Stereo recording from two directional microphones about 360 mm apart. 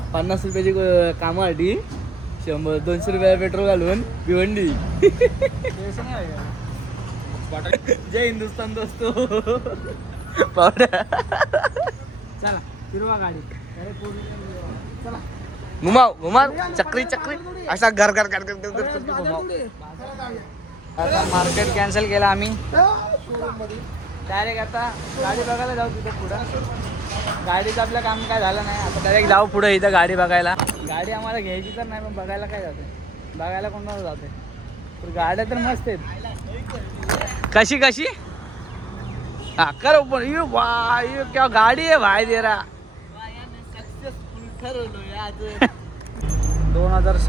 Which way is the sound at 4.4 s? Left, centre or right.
Right.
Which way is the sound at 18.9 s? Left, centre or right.
Left.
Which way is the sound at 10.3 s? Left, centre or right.
Centre.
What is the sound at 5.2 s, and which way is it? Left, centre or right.
Speech, centre.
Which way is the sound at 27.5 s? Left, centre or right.
Centre.